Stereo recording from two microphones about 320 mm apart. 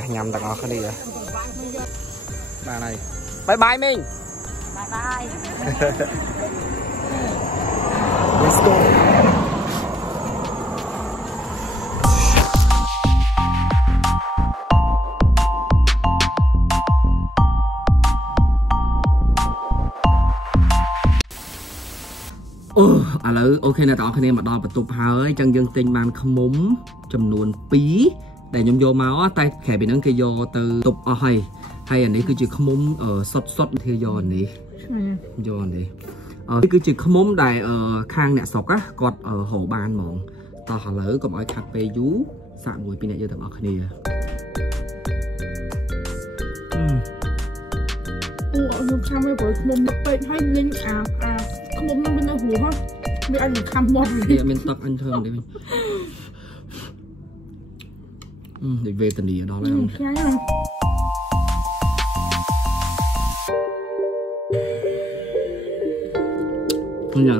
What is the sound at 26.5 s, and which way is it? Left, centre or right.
Speech, centre.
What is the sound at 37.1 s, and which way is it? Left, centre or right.
Speech, right.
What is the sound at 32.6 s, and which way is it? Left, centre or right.
Speech, right.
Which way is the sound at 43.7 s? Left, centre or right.
Centre.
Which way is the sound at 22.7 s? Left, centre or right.
Right.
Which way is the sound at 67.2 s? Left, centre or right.
Centre.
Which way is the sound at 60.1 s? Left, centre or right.
Centre.